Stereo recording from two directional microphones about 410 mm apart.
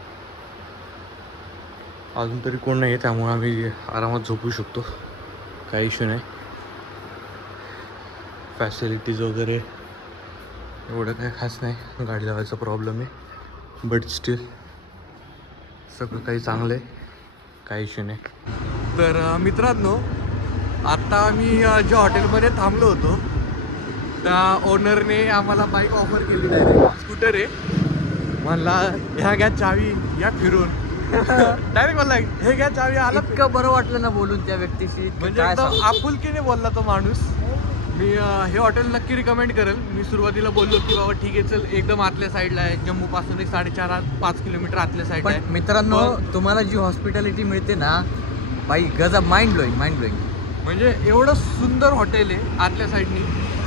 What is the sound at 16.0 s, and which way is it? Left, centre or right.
Speech, centre.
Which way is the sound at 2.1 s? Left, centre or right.
Centre.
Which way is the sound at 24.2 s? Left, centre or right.
Centre.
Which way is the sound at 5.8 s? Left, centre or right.
Right.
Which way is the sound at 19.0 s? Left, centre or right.
Centre.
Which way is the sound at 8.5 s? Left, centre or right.
Centre.